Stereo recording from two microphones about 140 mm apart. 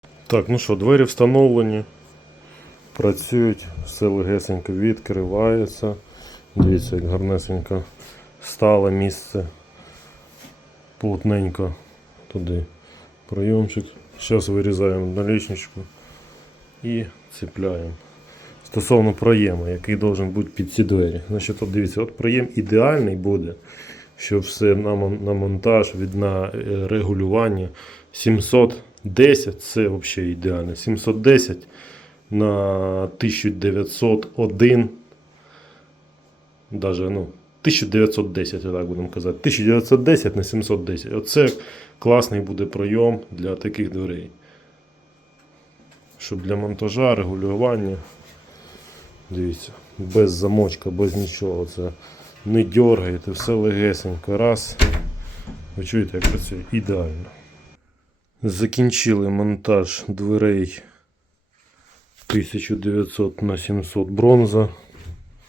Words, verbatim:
Так, ну що, двері встановлені, працюють, все легесенько відкривається. Дивіться, як гарнесенько стало місце, плотненько туди пройомчик. Зараз вирізаємо налічничку і цепляємо. Стосовно проєму, який має бути під ці двері. Значить, от дивіться, от проєм ідеальний буде, щоб все на, на монтаж, від на регулювання. сімсот десять це взагалі ідеально. сімсот десять на тисяча дев'ятсот один. Даже, ну, тисяча дев'ятсот десять, так будемо казати. тисяча дев'ятсот десять на сімсот десять. Оце класний буде пройом для таких дверей. Щоб для монтажа, регулювання. Дивіться, без замочка, без нічого. Це не дергаєте, все легесенько. Раз. Ви чуєте, як працює? Ідеально. Закінчили монтаж дверей тисяча дев'ятсот на сімсот бронза.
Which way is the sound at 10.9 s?
10° left (ahead or behind).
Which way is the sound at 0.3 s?
5° left (ahead or behind).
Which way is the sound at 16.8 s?
10° left (ahead or behind).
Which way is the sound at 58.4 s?
5° right (ahead or behind).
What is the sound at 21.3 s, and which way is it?
Speech, 25° left (ahead or behind).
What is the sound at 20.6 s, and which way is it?
Speech, 35° left (ahead or behind).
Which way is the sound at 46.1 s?
5° left (ahead or behind).